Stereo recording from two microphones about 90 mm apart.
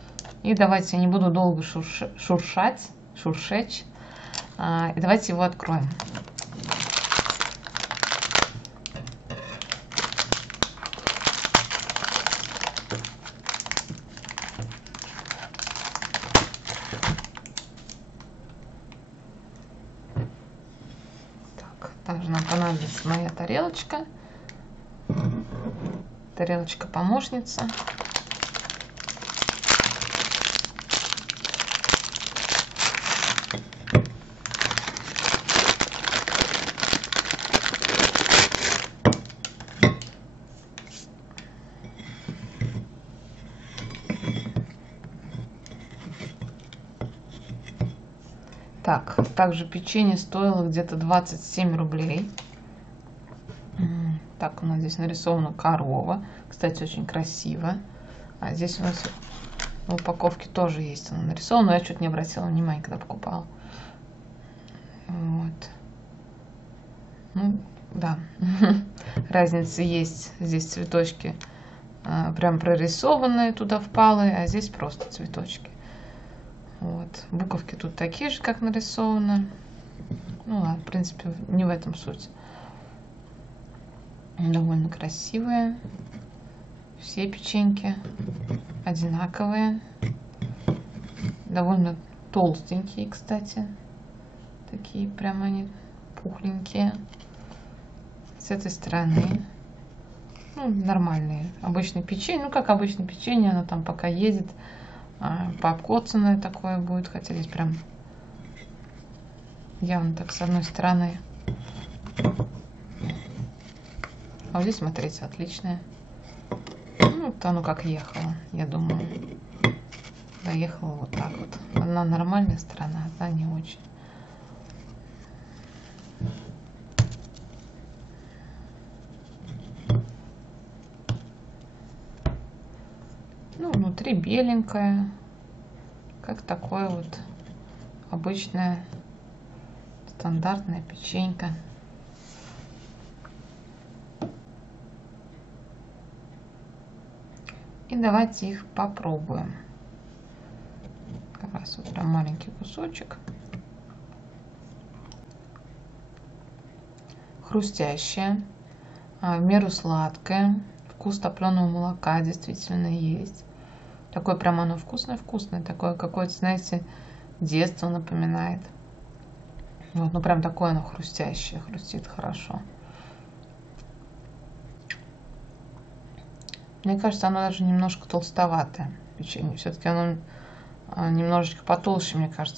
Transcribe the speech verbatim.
И давайте, я не буду долго шурш... шуршать, шуршечь. И давайте его откроем. Так, также нам понадобится моя тарелочка. Тарелочка-помощница. Так, также печенье стоило где-то двадцать семь рублей. Так, у нас здесь нарисована корова. Кстати, очень красиво. А здесь у нас в упаковке тоже есть она нарисована, но я что-то не обратила внимания, когда покупала. Вот. Ну, да. Разница есть. Здесь цветочки а, прям прорисованные туда впалые, а здесь просто цветочки. Вот. Буковки тут такие же, как нарисованы. Ну ладно, в принципе, не в этом суть. Довольно красивые. Все печеньки одинаковые. Довольно толстенькие, кстати. Такие прям они пухленькие. С этой стороны. Ну, нормальные. Обычные печенье. Ну, как обычное печенье, оно там пока едет. Пообкоцанное такое будет, хотя здесь прям явно так с одной стороны. А вот здесь, смотрите, отличное. Ну, вот оно как ехало, я думаю. Доехало вот так вот. Одна нормальная сторона, одна не очень. Ну, внутри беленькая, как такое вот обычное стандартная печенька. И давайте их попробуем. Как раз вот прям маленький кусочек. Хрустящая, в меру сладкая. Вкус топленого молока действительно есть. Такое прям оно вкусное-вкусное. Такое какое-то, знаете, детство напоминает. Вот, ну прям такое оно хрустящее. Хрустит хорошо. Мне кажется, оно даже немножко толстоватое печенье. Все-таки оно немножечко потолще, мне кажется.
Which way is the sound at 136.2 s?
10° right (ahead or behind).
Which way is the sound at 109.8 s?
10° right (ahead or behind).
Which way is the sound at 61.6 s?
15° right (ahead or behind).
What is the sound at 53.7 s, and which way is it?
A woman's voice, 10° right (ahead or behind).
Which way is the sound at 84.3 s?
10° right (ahead or behind).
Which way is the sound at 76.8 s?
5° right (ahead or behind).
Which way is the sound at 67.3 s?
5° right (ahead or behind).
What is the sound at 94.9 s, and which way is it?
A woman's voice, 15° right (ahead or behind).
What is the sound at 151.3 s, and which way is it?
Speech, 10° right (ahead or behind).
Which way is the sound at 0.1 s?
Centre (ahead or behind).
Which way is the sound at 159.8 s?
10° right (ahead or behind).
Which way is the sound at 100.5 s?
10° right (ahead or behind).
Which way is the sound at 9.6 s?
15° right (ahead or behind).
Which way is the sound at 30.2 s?
Centre (ahead or behind).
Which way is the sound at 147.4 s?
15° right (ahead or behind).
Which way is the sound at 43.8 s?
10° right (ahead or behind).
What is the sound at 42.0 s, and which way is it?
Clink, 10° right (ahead or behind).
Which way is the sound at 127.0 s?
5° right (ahead or behind).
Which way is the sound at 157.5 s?
10° right (ahead or behind).